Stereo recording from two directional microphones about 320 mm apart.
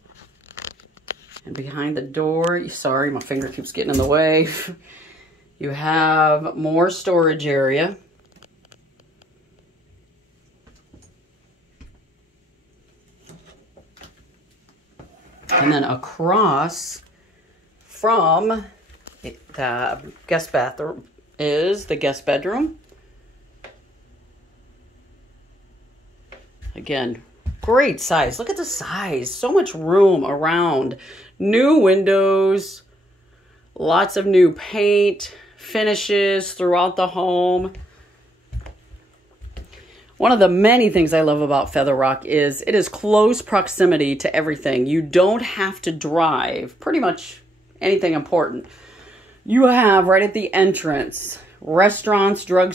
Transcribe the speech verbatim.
And behind the door, sorry, my finger keeps getting in the way. You have more storage area. And then across from the guest bathroom is the guest bedroom. Again, great size. Look at the size. So much room around. New windows. Lots of new paint, finishes throughout the home. One of the many things I love about Feather Rock is it is close proximity to everything. You don't have to drive pretty much anything important. You have right at the entrance, restaurants, drug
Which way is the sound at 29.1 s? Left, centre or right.
Centre.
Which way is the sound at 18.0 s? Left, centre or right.
Centre.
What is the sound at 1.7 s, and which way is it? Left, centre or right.
Speech, centre.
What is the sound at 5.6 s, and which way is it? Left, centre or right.
Speech, centre.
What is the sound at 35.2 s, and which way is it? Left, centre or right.
Speech, centre.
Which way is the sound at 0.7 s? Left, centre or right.
Left.